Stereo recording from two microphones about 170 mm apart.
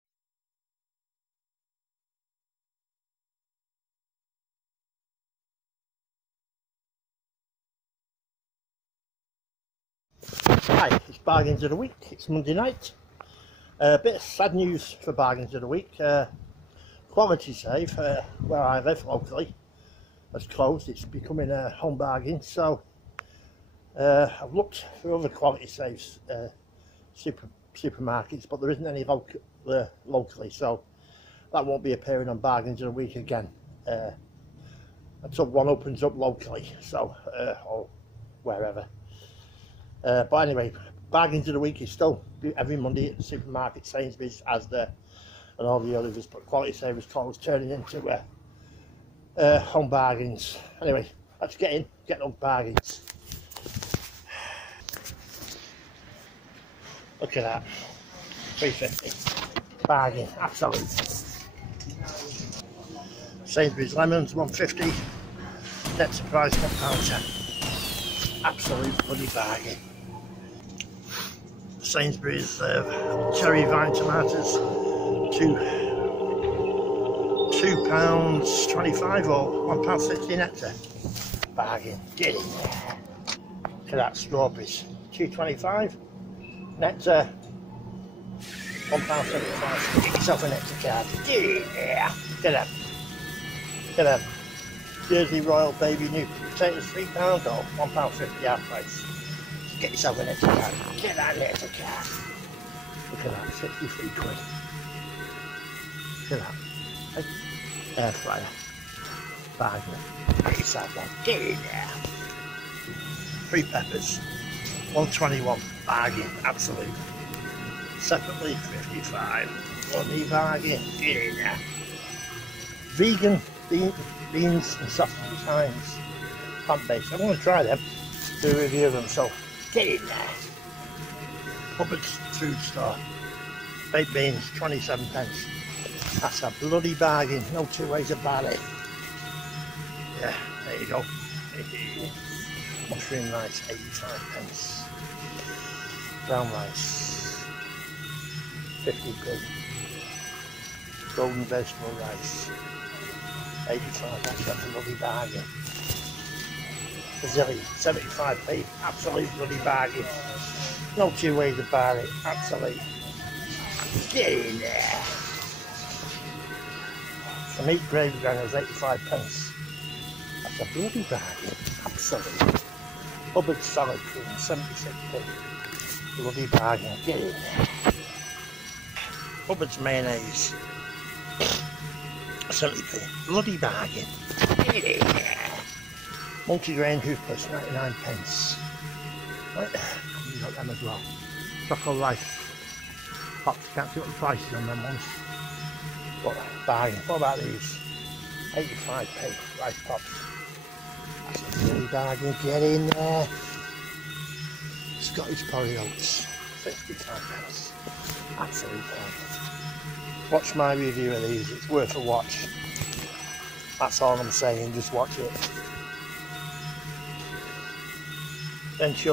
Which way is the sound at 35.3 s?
30° left (ahead or behind).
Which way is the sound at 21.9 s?
30° left (ahead or behind).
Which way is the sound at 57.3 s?
15° left (ahead or behind).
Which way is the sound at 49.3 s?
30° left (ahead or behind).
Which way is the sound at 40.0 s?
30° left (ahead or behind).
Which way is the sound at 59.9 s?
20° left (ahead or behind).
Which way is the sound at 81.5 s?
10° left (ahead or behind).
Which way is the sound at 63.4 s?
Centre (ahead or behind).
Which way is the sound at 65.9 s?
Centre (ahead or behind).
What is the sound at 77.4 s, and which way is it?
Speech, centre (ahead or behind).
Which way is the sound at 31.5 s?
35° left (ahead or behind).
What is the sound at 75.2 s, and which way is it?
Music, 5° right (ahead or behind).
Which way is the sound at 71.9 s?
5° left (ahead or behind).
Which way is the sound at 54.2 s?
Centre (ahead or behind).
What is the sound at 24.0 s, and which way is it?
Speech, 30° left (ahead or behind).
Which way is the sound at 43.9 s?
40° left (ahead or behind).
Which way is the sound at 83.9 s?
10° left (ahead or behind).